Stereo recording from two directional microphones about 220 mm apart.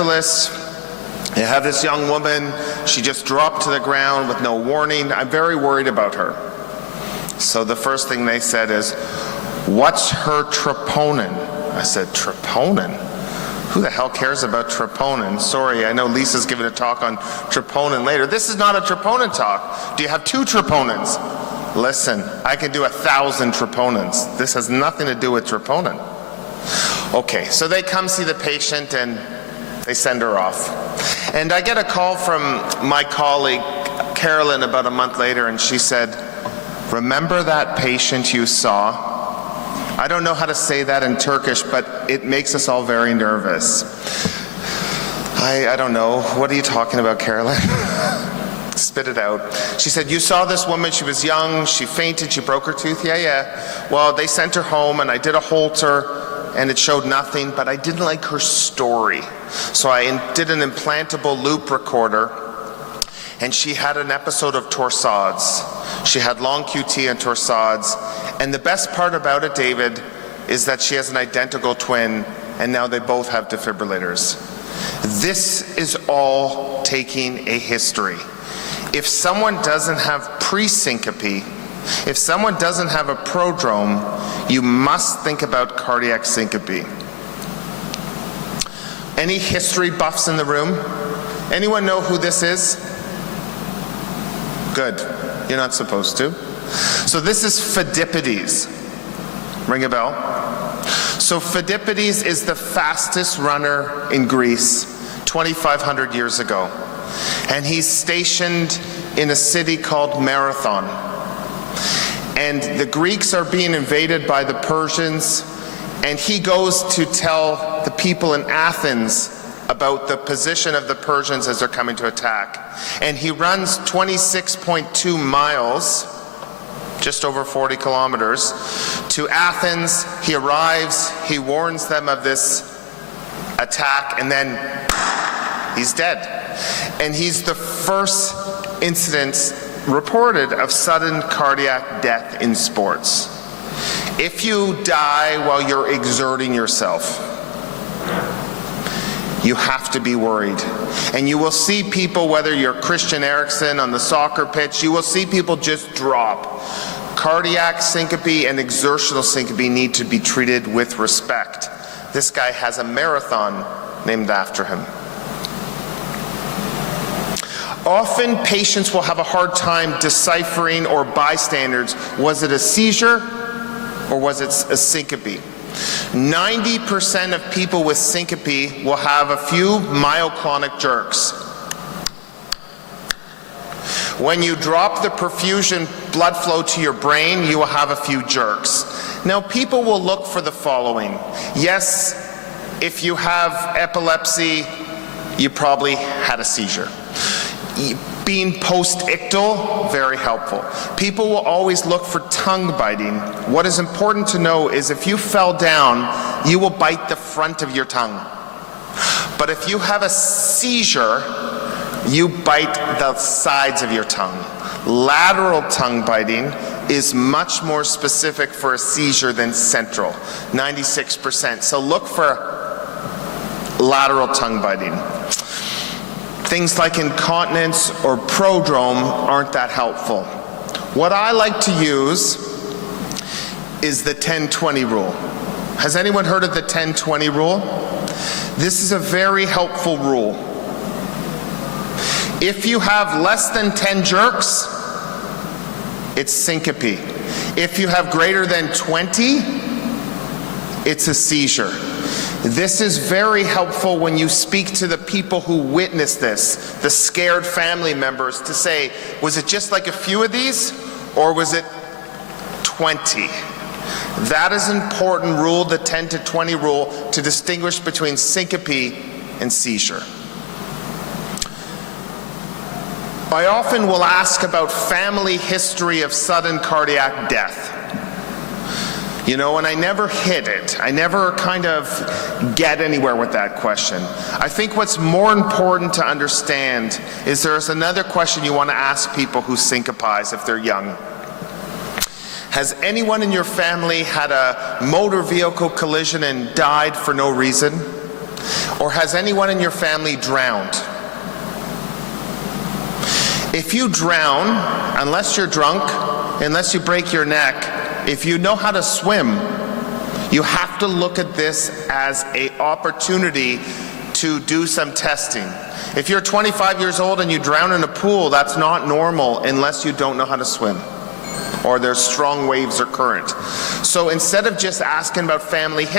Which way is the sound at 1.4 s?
15° left (ahead or behind).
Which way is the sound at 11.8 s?
10° left (ahead or behind).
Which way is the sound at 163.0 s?
20° left (ahead or behind).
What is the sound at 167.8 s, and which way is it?
A man's voice, 25° left (ahead or behind).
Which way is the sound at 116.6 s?
10° left (ahead or behind).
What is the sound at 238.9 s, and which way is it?
A man's voice, 25° left (ahead or behind).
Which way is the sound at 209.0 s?
10° left (ahead or behind).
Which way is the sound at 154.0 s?
25° left (ahead or behind).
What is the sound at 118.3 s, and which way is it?
A man's voice, 15° left (ahead or behind).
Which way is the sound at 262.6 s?
15° left (ahead or behind).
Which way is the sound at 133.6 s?
15° left (ahead or behind).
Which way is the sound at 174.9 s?
10° left (ahead or behind).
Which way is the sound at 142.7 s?
30° left (ahead or behind).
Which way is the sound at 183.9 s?
10° left (ahead or behind).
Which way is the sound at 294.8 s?
25° left (ahead or behind).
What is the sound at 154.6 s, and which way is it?
A man's voice, 15° left (ahead or behind).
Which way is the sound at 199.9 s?
20° left (ahead or behind).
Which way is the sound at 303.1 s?
15° left (ahead or behind).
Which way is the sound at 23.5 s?
25° left (ahead or behind).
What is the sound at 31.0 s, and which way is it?
A man's voice, 10° left (ahead or behind).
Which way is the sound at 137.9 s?
25° left (ahead or behind).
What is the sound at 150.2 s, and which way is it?
A man's voice, 25° left (ahead or behind).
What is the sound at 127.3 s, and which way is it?
A man's voice, 25° left (ahead or behind).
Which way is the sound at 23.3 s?
10° left (ahead or behind).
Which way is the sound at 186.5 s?
10° left (ahead or behind).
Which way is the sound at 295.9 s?
10° left (ahead or behind).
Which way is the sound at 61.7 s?
25° left (ahead or behind).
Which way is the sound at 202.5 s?
20° left (ahead or behind).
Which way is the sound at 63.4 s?
10° left (ahead or behind).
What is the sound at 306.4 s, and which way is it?
A man's voice, 15° left (ahead or behind).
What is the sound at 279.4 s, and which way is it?
A man's voice, 25° left (ahead or behind).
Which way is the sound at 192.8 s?
15° left (ahead or behind).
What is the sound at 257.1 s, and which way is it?
A man's voice, 15° left (ahead or behind).